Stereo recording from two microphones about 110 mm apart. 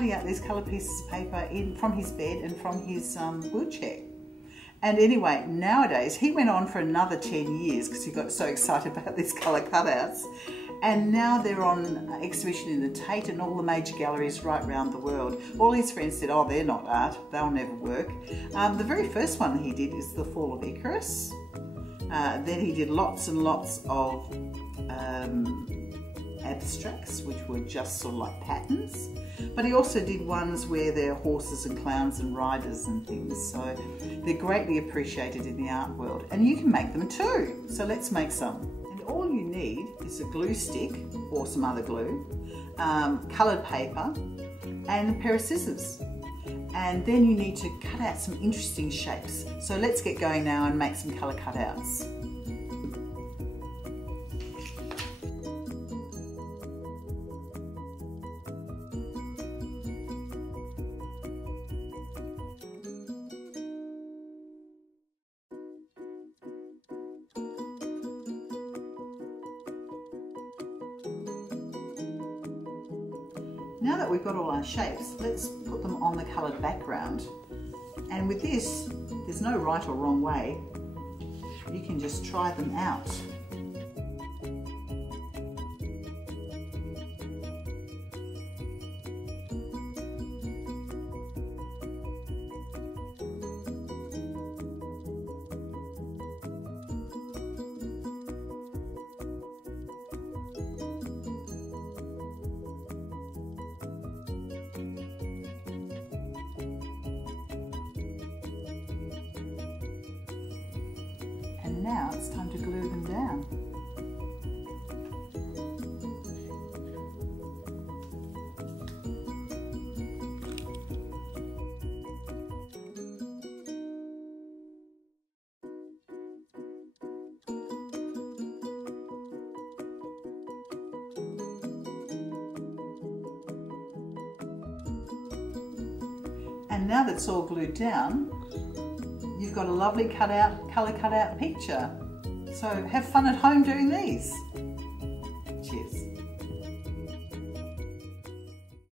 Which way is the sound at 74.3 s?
Centre (ahead or behind).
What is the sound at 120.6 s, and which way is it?
Music, 35° right (ahead or behind).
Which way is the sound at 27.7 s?
Centre (ahead or behind).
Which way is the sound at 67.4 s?
5° left (ahead or behind).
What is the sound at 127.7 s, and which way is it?
Music, 10° left (ahead or behind).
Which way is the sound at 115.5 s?
Centre (ahead or behind).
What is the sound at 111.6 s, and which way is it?
Music, 5° left (ahead or behind).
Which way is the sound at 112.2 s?
Centre (ahead or behind).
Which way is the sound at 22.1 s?
Centre (ahead or behind).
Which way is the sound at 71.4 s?
5° left (ahead or behind).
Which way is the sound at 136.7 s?
Centre (ahead or behind).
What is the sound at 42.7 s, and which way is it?
Speech, centre (ahead or behind).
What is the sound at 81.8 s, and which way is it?
Speech, centre (ahead or behind).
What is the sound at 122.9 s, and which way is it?
Music, 5° left (ahead or behind).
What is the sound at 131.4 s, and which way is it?
Music, 5° left (ahead or behind).